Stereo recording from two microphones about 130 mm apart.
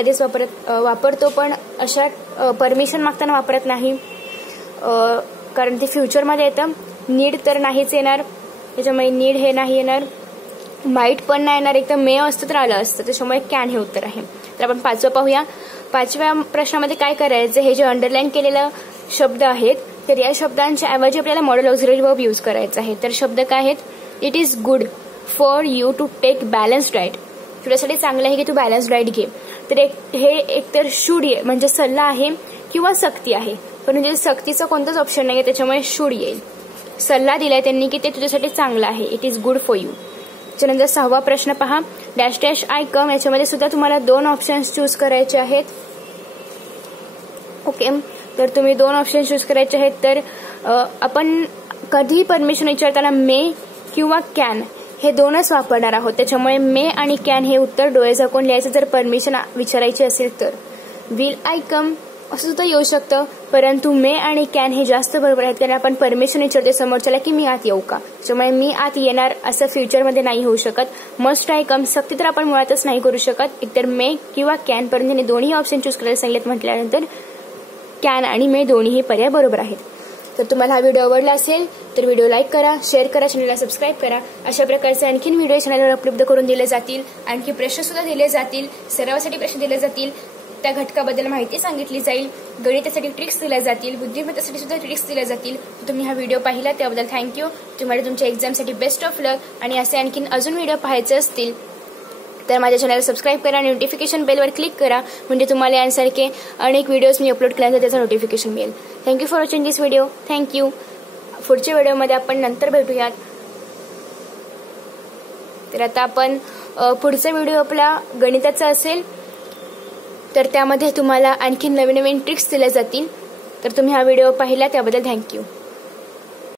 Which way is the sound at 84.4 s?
55° left (ahead or behind).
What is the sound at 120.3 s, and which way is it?
A woman's voice, 5° right (ahead or behind).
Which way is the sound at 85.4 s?
20° left (ahead or behind).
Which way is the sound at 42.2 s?
10° left (ahead or behind).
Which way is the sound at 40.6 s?
20° left (ahead or behind).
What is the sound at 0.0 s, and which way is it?
A woman's voice, 35° left (ahead or behind).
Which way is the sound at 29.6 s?
15° left (ahead or behind).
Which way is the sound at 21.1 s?
15° left (ahead or behind).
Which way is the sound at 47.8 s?
15° left (ahead or behind).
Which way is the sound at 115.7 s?
10° right (ahead or behind).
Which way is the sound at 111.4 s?
10° left (ahead or behind).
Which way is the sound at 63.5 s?
15° left (ahead or behind).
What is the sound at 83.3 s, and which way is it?
A woman's voice, 55° left (ahead or behind).